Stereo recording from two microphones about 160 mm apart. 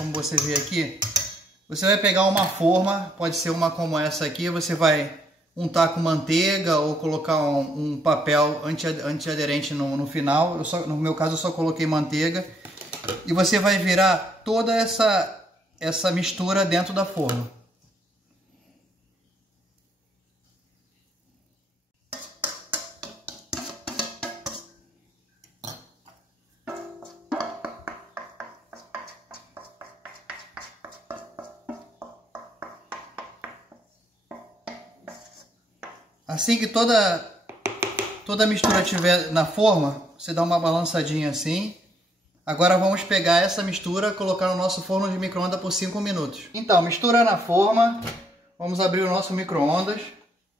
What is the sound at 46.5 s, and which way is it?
Speech, 20° right (ahead or behind).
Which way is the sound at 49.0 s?
15° right (ahead or behind).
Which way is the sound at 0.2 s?
Centre (ahead or behind).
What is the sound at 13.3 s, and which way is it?
Speech, centre (ahead or behind).